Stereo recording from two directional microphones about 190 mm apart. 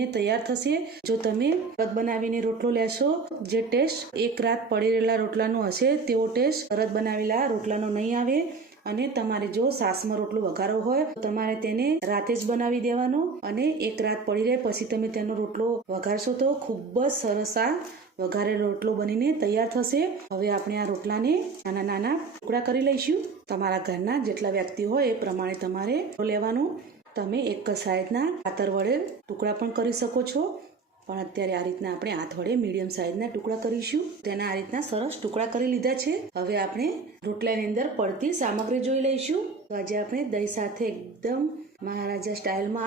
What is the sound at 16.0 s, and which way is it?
Speech, 50° right (ahead or behind).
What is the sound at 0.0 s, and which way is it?
Speech, 60° right (ahead or behind).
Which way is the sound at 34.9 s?
35° right (ahead or behind).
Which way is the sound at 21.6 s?
55° right (ahead or behind).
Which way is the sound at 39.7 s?
50° right (ahead or behind).